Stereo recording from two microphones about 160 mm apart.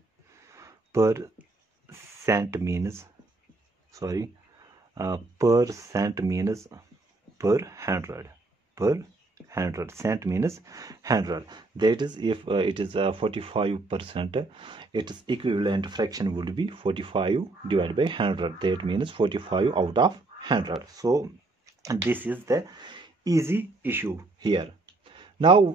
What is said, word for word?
percent means sorry uh, percent means per hundred. Per hundred. Cent means hundred. That is, if uh, it is uh, forty-five percent, its equivalent fraction would be forty-five divided by one hundred. That means forty-five out of one hundred. So this is the easy issue here. Now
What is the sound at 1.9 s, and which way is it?
Speech, 20° right (ahead or behind).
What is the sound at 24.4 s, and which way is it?
Speech, 30° right (ahead or behind).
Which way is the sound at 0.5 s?
20° right (ahead or behind).